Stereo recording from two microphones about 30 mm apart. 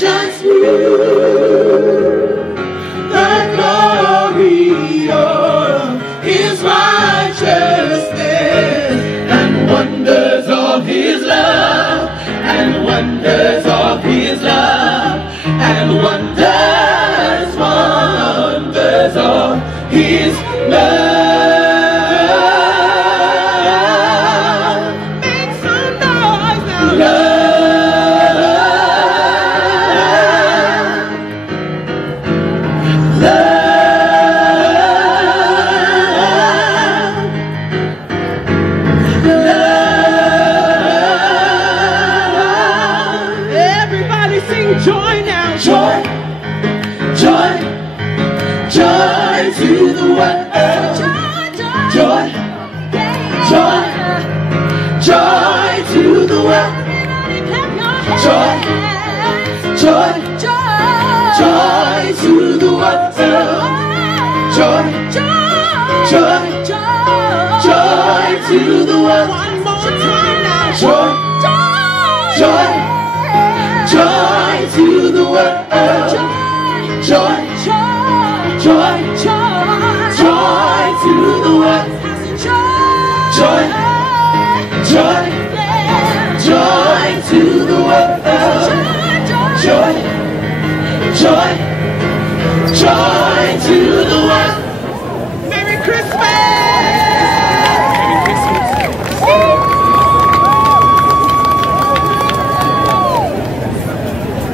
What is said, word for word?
Just you, the glory of His righteousness, and wonders of His love, and wonders of His love, and wonders, wonders of His love. Make some noise now. Love, love, love. Everybody sing joy now. Joy, joy, joy to the world. Joy, joy, joy to the world. Joy, joy, joy to the world. Joy, joy, joy to the world. One more time now. Joy, joy, joy to the world. Joy, joy, joy to the world. Joy, joy, joy to the world. Joy, joy, joy to the world. Merry Christmas! Merry Christmas!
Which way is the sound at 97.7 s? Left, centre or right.
Right.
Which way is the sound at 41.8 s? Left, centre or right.
Right.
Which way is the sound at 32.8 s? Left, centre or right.
Right.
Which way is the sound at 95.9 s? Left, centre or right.
Right.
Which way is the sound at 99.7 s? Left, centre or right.
Right.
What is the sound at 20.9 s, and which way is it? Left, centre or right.
Music, right.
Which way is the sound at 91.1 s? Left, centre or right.
Right.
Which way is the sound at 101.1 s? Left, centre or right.
Right.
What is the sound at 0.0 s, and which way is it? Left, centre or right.
Music, right.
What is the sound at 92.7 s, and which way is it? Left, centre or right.
Music, right.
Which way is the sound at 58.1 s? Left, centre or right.
Right.